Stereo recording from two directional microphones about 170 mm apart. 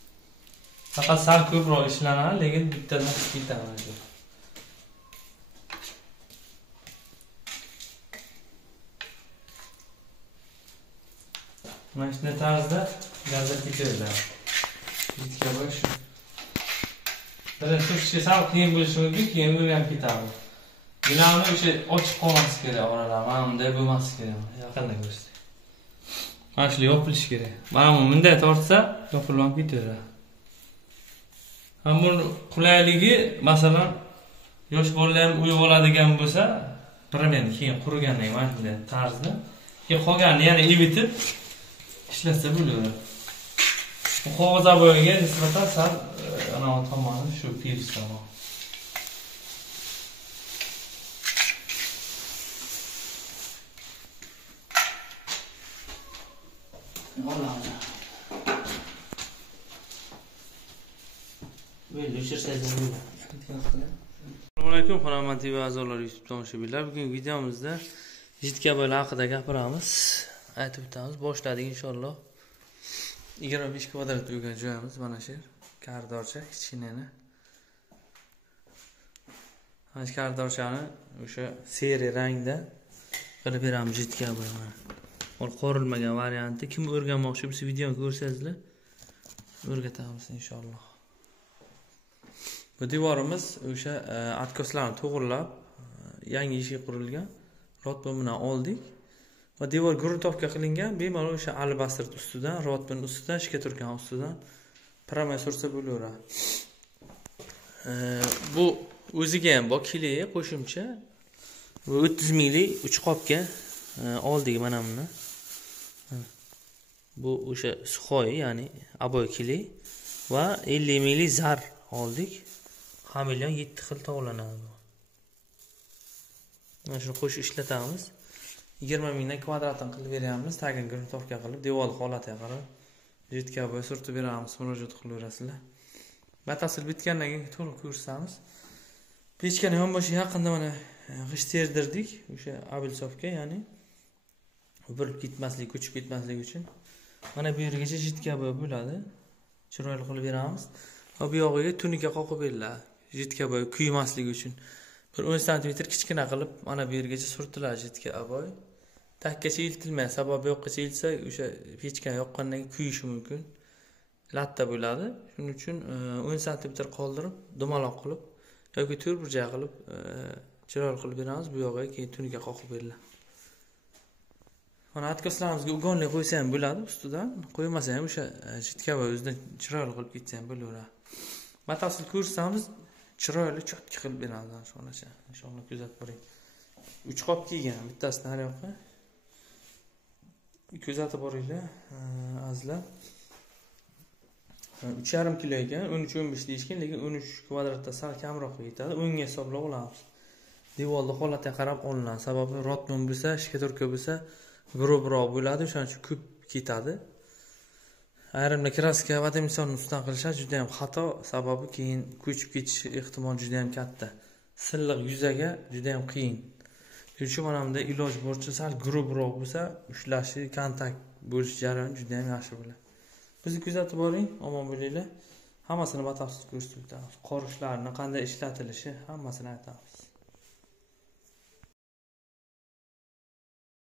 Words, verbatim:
Faqat sal ko'proq ishlanaman, lekin bittadan ketaman shu. Mana shunday tarzda gazda ketaveradi. Bitga bak shu. Birinchi kishi sal qiyin bo'lishi mumkin, keyin u ham ketadi. Ginamni o'sha ochiq qolmasi kerak, oralar mana bunday bo'lmasi kerak. Yaqindan ko'rsak. Mana shu yopilishi kerak. Mana bu bunday tortsa, yopilib ketaveradi. Ham buni qulayligi, masalan, yosh bolalar ham uyib oladigan bo'lsa, birini keyin qurigandan mana shunday tarzda, keyin qolganini yana evitib ishlatsa bo'laveradi. Bu qog'oz aboyaga nisbatan sal ana tomoni shu pils tomoni. Oladi. Böyle düşürsanız bo'ladi. Assalomu alaykum, hurmatli a'zolar, YouTube tomoshabinlar. Bugungi videomizda jitka bo'la haqida gapiramiz. Aytib o'tamiz, boshladik inshaalloh. yigirma besh kvadrat uyga joyamiz, mana shu kardorcha kichkinani. Mana shu kardorchani o'sha seri rangda qilib beramiz jitka bo'la. Ol qorilmagan varianti. Kim o'rganmoqchi bo'lsa videoni ko'rsangizlar, o'rgatamiz inshaalloh. Bu devorimiz o'sha atkoslarni to'g'rilab, yangi eshik qurilgan. Rotbon bilan oldik. Va devor gruntовка qilingan, bemalol o'sha albastr ustidan, rotbon ustidan, shkaturkan ustidan piramay sursa bo'laveradi. Bu o'ziga ham bor, kelay qo'shimcha. Bu o'ttiz minglik uch qopga oldik mana buni. Bu o'sha suxoy, ya'ni aboy kelay va ellik minglik zar oldik. Hamilyon yetti xil tovlanadi. Mana shuni qo'shib ishlatamiz. yigirma mingdan kvadratdan qilib beramiz. Tagin gruntовка qilib, devor holatiga qarab jitka bo'y surtib beramiz. Murojaat qilaverasizlar. Batafsil bitgandan keyin to'liq ko'rsatamiz. Pechkani yonboshi yaqinda mana g'isht terdirdik. O'sha abilsovka, ya'ni o'pirilib ketmaslik, ko'chib ketmaslik uchun. Mana bu yergacha jitka bo'y bo'ladi. Chiroyli qilib beramiz. Va bu yog'iga tunika qoqib beriladi. Jitka bo'y kuymasligi uchun. Bir o'n santimetr kichkina qilib mana bu yergacha surtiladi jitka aboy. Takkacha iltilmaydi. Sababi yoqqacha iltsa, o'sha pechkani yoqqandan keyin kuyishi mumkin. Latta bo'ladi. Shuning uchun o'n santimetr qoldirib, dumaloq qilib yoki to'rt burchak qilib chiroyli qilib beramiz. Bu yog'iga keyin tunika qoqib beriladi. Mana atkoslarimizga ugonli qo'ysa ham bo'ladi ustidan, qo'ymasa ham o'sha jitka bo'y o'zidan chiroyli qilib ketsa ham bo'laveradi. Batafsil ko'rsatamiz, chiroyli chotki qilib beramiz inshonacha. Inshaalloh kuzatib ko'ring. uch qop kelgan, bittasini har yoqqa. Kuzatib boringlar, azizlar. uch yarim kilo ekan, o'n uch o'n besh deyishgan, lekin o'n uch kvadratda sal kamroq yetadi. o'n ga hisoblab olamiz. Devorning holatiga qarab olinadi. Sababi rotbon bo'lsa, shkaturka bo'lsa, grobroq bo'ladi, o'shaning uchun ko'p ketadi. Ayrimlar kraska va demsonni ustidan qilishadi, juda ham xato, sababi keyin ko'chib ketish ehtimoli juda ham katta. Silliq yuzaga juda ham qiyin. Shuning uchun mana bunday iloj boricha sal grobroq bo'lsa, ushlashi, kontakt bo'lish jarayoni juda ham yaxshi bo'ladi. Bizni kuzatib boring, omon bo'linglar. Hammasini batafsil ko'rsatib o'tamiz. Qorishlarni qanday ishlatilishi, hammasini aytamiz.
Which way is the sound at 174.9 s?
15° left (ahead or behind).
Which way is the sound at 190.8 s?
10° left (ahead or behind).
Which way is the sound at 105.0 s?
20° left (ahead or behind).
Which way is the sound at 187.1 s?
15° left (ahead or behind).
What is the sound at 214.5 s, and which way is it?
Speech, 35° left (ahead or behind).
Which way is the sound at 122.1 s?
5° left (ahead or behind).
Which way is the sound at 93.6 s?
35° left (ahead or behind).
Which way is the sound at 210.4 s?
15° left (ahead or behind).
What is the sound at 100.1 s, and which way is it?
Speech, 10° left (ahead or behind).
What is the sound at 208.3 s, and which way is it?
Speech, 30° left (ahead or behind).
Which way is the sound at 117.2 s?
5° left (ahead or behind).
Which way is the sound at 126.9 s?
10° left (ahead or behind).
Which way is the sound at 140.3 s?
10° left (ahead or behind).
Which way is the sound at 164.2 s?
Centre (ahead or behind).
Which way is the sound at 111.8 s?
20° left (ahead or behind).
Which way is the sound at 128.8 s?
10° left (ahead or behind).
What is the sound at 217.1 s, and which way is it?
Speech, 10° left (ahead or behind).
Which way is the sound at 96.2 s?
30° left (ahead or behind).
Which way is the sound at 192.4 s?
25° left (ahead or behind).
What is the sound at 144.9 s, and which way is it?
A man's voice, 15° left (ahead or behind).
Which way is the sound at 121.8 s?
15° right (ahead or behind).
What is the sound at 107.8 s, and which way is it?
Speech, 5° left (ahead or behind).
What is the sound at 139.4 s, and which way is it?
Speech, 5° left (ahead or behind).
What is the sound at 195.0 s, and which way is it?
Speech, 20° left (ahead or behind).